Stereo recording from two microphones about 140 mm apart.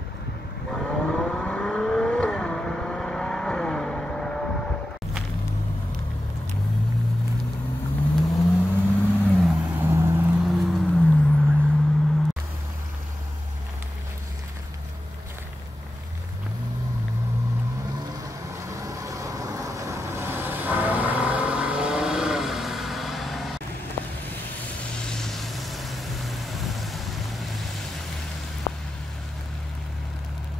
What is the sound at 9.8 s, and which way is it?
Vehicle, 15° right (ahead or behind).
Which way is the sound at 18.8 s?
25° right (ahead or behind).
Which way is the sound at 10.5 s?
Centre (ahead or behind).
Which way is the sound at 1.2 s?
5° left (ahead or behind).